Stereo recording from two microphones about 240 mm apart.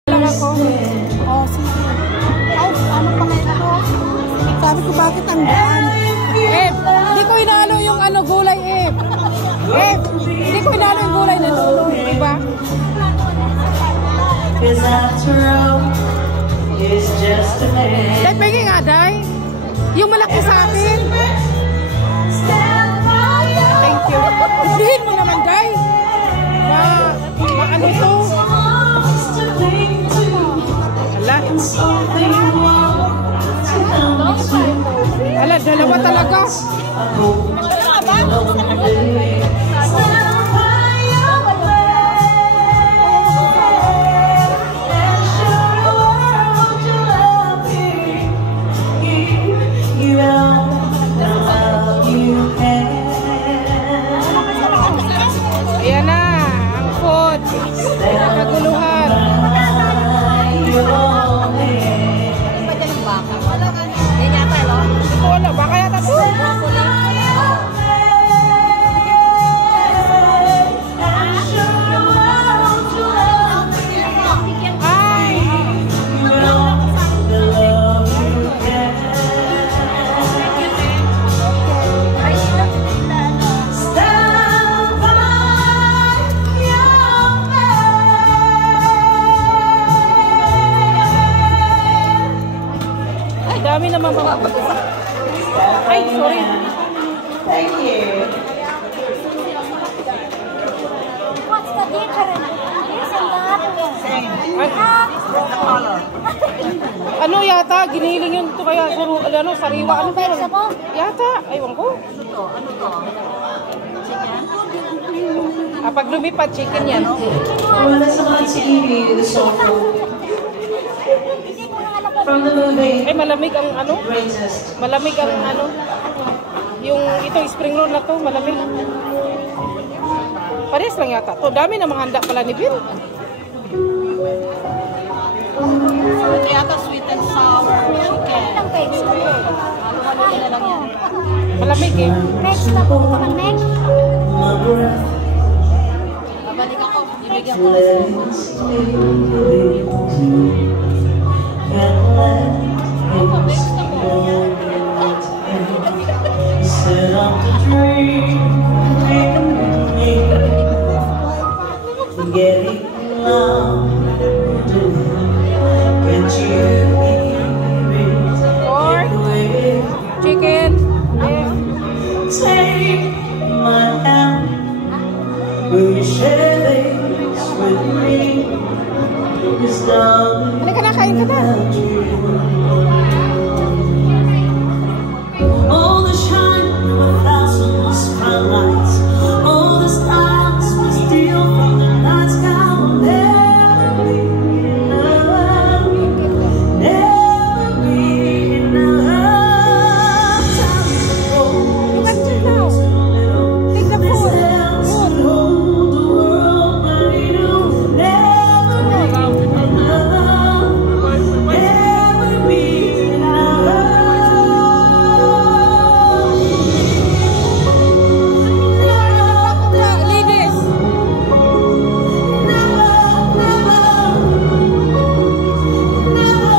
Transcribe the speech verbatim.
Lang ako. Oh, sige. Ay, ano pa kayo ako? Sabi ko, bakit ang gaan? Eh, di ko inalo yung ano, gulay eh. Eh, di ko inalo yung gulay na lolo. Diba? Day, pegi nga, Day. Yung malaki sa akin. Thank you. Ulihin mo naman, Day. Ma, ma ano to? Ala. Ala, dalawa talaga. Ayan na, ang food. Nakaguluhan. Wala, baka yata ito. Dami naman mga ay, sorry. Thank you. What's the difference? This and that one. Same. The color. Ano yata? Giniling yun ito kaya ano, sariwa. Ano ba? Yata. Aywan ko. Ano to? Ano to? Chicken? Ah, pag lumipad, chicken yan. Wala sa mga si Evie, the sofa. From the movie. Eh, malamig ang ano? Greatest. Malamig ang ano? Yung ito, spring roll na to, malamig. Parehas lang yata. To, dami na mga handa pala ni Bill. Ito yata sweet and sour chicken. Halo-halo na lang yan. Malamig eh. Next na po ko ng next. Babalik ako. Ibigyan ko. Set up the dream, getting loud, can't you hear it? Chicken, take my hand, will you share this with me? Halika na, kain ka na. All the shine of a thousand spotlights, all the stars we steal from the night sky will never be enough, never be enough. Time to go, still too little. Take the food. Hold the world, but you never be enough, never be enough.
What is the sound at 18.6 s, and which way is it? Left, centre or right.
Speech, left.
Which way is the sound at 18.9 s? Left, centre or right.
Left.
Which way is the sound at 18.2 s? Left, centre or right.
Left.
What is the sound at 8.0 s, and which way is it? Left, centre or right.
Music, left.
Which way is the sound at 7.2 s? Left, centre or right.
Left.